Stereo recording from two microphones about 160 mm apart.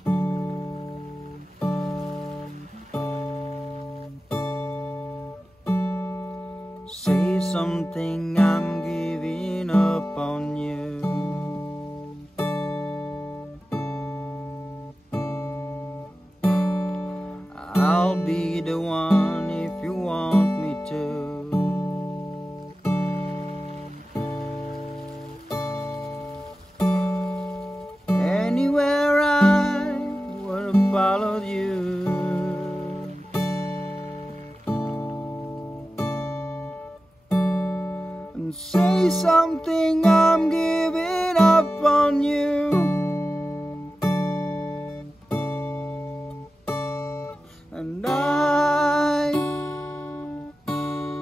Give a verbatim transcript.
Say something, I'm giving up on you. I'll be the one if you want me to. Anywhere I would have followed you. And say something, I'm giving up on you. And I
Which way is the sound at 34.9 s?
15° left (ahead or behind).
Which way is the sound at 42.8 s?
15° left (ahead or behind).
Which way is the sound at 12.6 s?
10° left (ahead or behind).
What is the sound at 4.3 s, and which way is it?
Music, 15° left (ahead or behind).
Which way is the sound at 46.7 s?
15° left (ahead or behind).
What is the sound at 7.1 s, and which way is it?
Music, 5° left (ahead or behind).